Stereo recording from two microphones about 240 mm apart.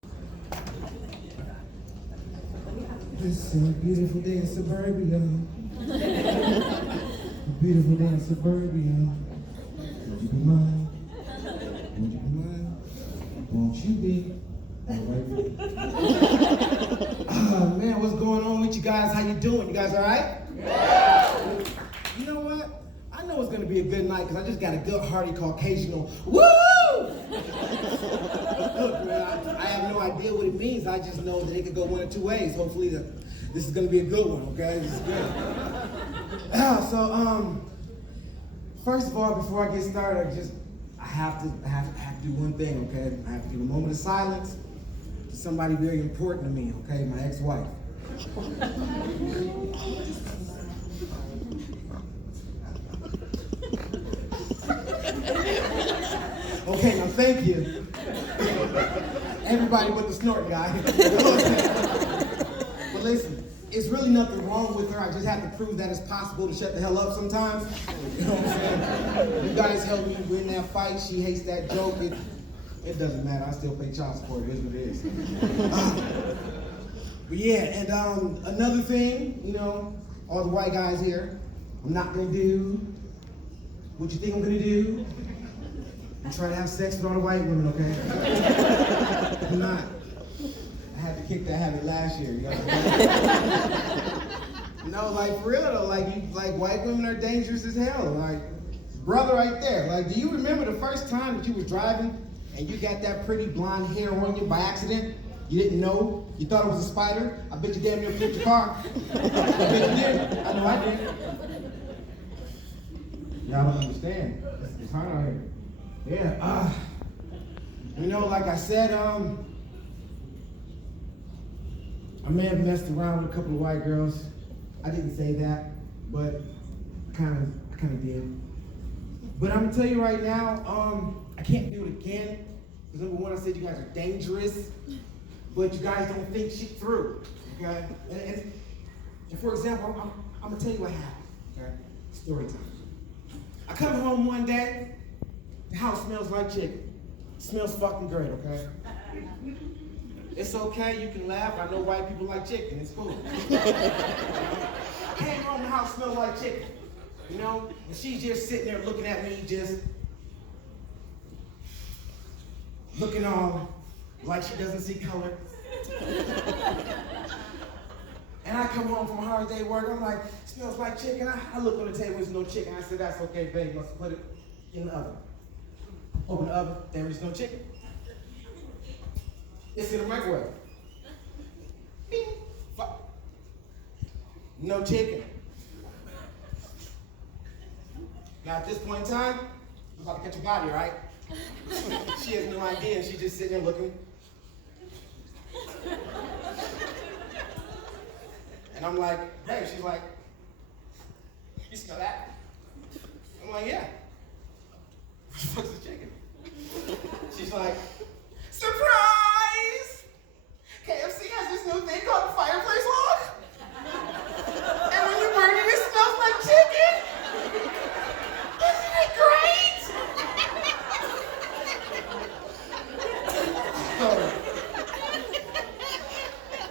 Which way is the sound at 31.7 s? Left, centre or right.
Centre.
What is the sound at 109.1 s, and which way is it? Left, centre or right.
A man's voice, centre.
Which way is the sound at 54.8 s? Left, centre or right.
Centre.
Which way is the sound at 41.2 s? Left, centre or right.
Centre.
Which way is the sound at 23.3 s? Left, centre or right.
Centre.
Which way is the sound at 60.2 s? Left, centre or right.
Centre.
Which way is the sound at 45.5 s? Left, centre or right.
Centre.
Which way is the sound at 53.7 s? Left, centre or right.
Centre.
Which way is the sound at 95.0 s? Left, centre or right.
Centre.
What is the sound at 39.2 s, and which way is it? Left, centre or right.
A man's voice, centre.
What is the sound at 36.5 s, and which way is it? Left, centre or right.
A man's voice, centre.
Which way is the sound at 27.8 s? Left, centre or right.
Centre.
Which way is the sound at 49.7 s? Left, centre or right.
Centre.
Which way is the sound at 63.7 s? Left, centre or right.
Centre.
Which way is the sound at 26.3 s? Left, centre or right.
Centre.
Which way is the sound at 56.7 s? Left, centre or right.
Centre.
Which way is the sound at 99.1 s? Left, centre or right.
Centre.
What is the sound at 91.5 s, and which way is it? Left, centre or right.
A man's voice, centre.